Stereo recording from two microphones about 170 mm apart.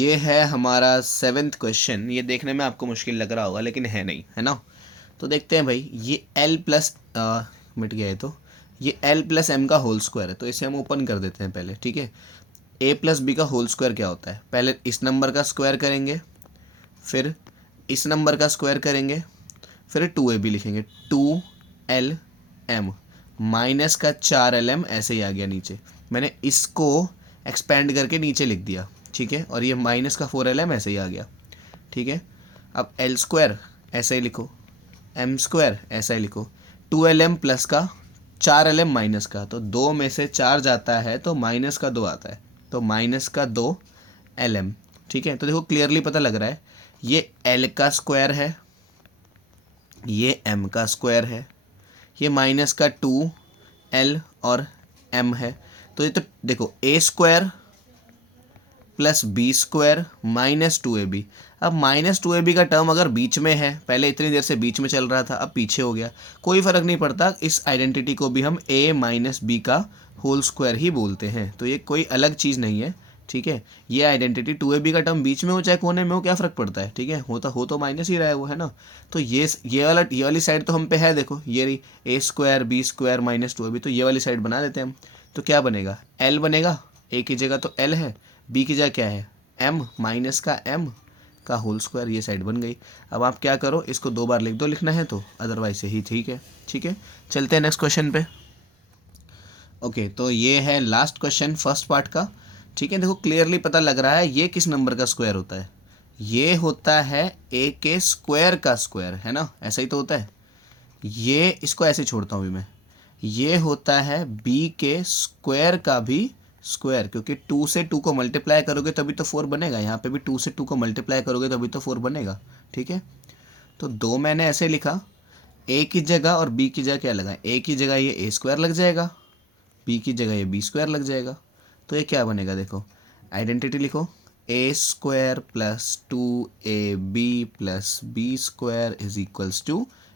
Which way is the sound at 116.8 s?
20° left (ahead or behind).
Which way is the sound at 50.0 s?
20° left (ahead or behind).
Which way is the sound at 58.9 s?
15° left (ahead or behind).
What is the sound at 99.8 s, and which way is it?
Speech, 30° left (ahead or behind).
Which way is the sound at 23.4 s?
20° left (ahead or behind).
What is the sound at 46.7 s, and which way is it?
Speech, 20° left (ahead or behind).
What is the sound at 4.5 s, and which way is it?
Speech, 20° left (ahead or behind).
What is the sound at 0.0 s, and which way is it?
Speech, 20° left (ahead or behind).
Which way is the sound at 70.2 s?
20° left (ahead or behind).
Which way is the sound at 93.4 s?
15° left (ahead or behind).